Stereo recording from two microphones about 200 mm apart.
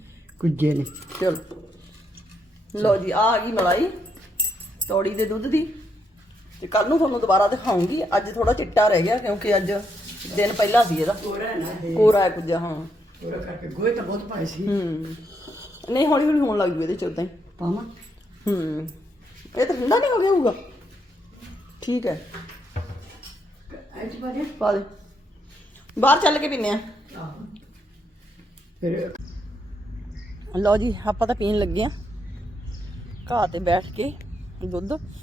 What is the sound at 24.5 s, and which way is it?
Speech, centre (ahead or behind).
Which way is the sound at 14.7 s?
15° left (ahead or behind).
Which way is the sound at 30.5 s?
20° right (ahead or behind).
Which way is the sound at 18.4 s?
15° left (ahead or behind).